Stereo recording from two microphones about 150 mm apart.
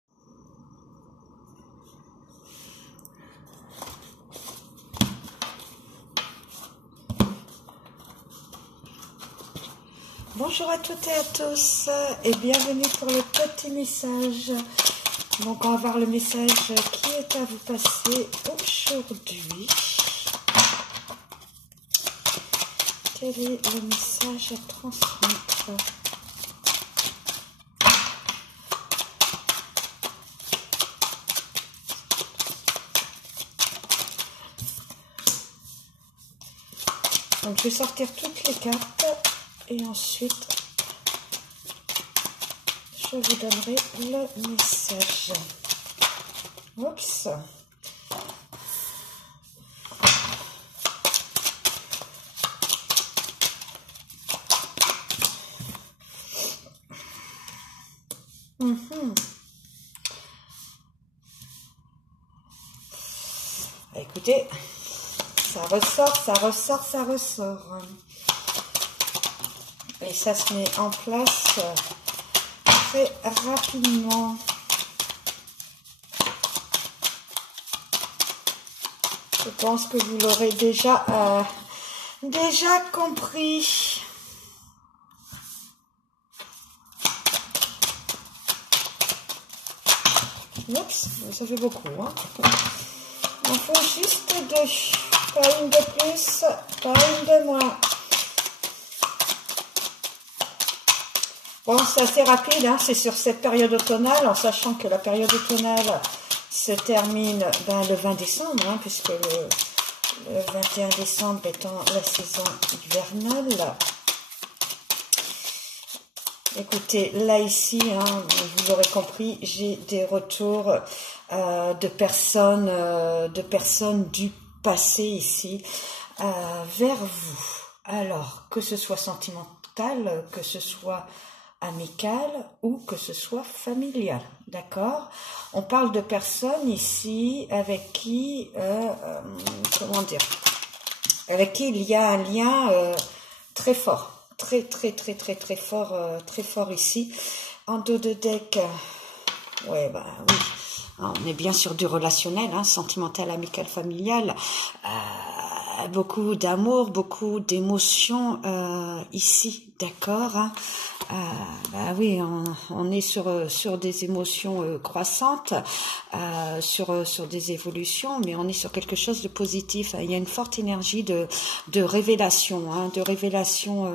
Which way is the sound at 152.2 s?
40° right (ahead or behind).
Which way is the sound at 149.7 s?
45° right (ahead or behind).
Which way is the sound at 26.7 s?
30° right (ahead or behind).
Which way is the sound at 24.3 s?
15° right (ahead or behind).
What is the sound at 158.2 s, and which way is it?
Speech, 30° right (ahead or behind).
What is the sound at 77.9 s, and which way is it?
Shuffling cards, 30° right (ahead or behind).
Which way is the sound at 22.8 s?
40° right (ahead or behind).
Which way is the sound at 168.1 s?
65° right (ahead or behind).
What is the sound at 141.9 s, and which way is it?
Speech, 45° right (ahead or behind).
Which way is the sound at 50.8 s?
20° right (ahead or behind).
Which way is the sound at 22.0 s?
20° right (ahead or behind).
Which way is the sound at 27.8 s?
20° right (ahead or behind).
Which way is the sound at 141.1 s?
50° right (ahead or behind).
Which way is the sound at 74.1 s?
30° right (ahead or behind).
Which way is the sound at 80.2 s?
35° right (ahead or behind).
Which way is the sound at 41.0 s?
40° right (ahead or behind).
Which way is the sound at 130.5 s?
50° right (ahead or behind).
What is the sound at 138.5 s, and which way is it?
Speech, 45° right (ahead or behind).